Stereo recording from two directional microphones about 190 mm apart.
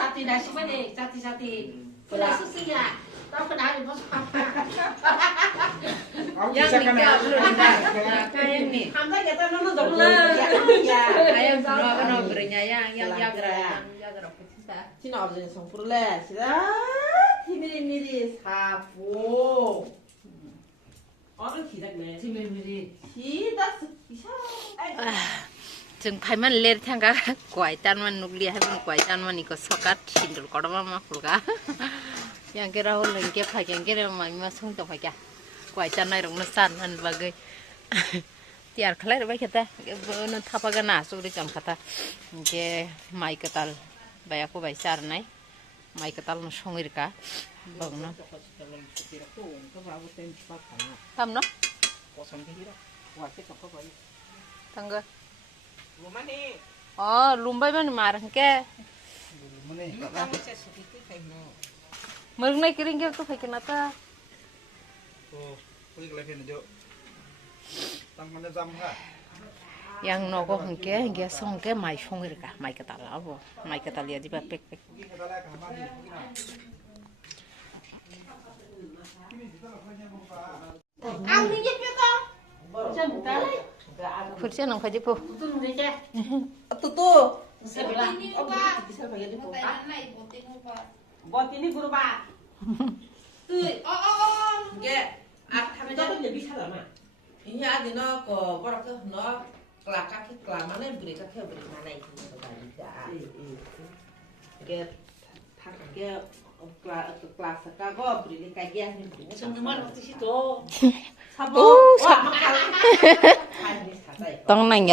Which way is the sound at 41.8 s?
10° left (ahead or behind).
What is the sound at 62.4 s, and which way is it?
Speech, 5° left (ahead or behind).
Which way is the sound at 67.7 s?
Centre (ahead or behind).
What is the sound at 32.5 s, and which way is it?
Speech, 20° right (ahead or behind).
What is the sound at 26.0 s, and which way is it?
Speech, centre (ahead or behind).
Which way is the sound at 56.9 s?
15° right (ahead or behind).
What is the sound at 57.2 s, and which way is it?
Speech, 5° left (ahead or behind).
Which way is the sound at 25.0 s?
5° left (ahead or behind).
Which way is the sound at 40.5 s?
Centre (ahead or behind).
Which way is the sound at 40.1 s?
15° left (ahead or behind).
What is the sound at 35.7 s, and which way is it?
Speech, 5° right (ahead or behind).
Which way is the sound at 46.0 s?
Centre (ahead or behind).